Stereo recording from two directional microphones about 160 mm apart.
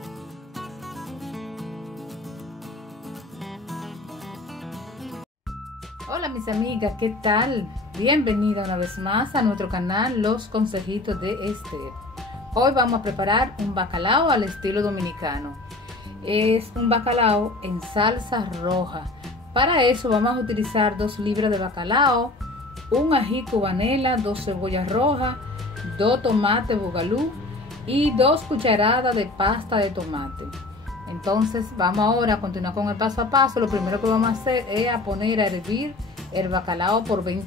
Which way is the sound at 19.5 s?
30° right (ahead or behind).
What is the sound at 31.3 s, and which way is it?
Speech, 25° right (ahead or behind).